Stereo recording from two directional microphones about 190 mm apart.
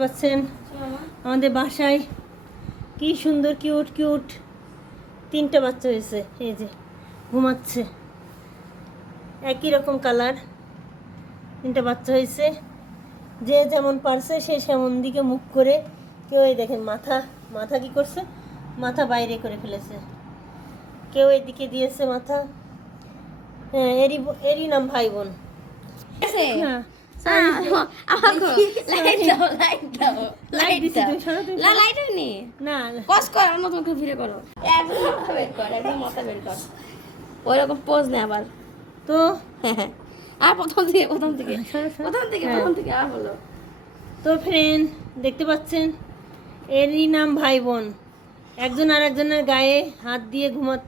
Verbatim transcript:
পাচ্ছেন আমাদের বাসায় কি সুন্দর কিউট কিউট তিনটা বাচ্চা হয়েছে, এই যে ঘুমাচ্ছে, একই রকম কালার, তিনটা বাচ্চা হয়েছে। যে যেমন পারছে সে সেমন দিকে মুখ করে, কেউ এই দেখেন মাথা মাথা কি করছে, মাথা বাইরে করে ফেলেছে, কেউ এদিকে দিয়েছে মাথা। হ্যাঁ, এরই এরই নাম ভাই বোন। হ্যাঁ, ওইরকম পোজ নেই আবার তো। আর প্রথম থেকে প্রথম থেকে প্রথম থেকে প্রথম থেকে আর বলো তো। ফ্রেন্ড দেখতে পাচ্ছেন এরই নাম ভাই বোন, একজন আর একজনের গায়ে হাত দিয়ে ঘুমা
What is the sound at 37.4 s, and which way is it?
Speech, 30° left (ahead or behind).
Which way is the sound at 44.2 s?
5° right (ahead or behind).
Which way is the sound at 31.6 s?
30° left (ahead or behind).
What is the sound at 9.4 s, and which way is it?
Speech, 10° right (ahead or behind).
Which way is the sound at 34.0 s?
35° left (ahead or behind).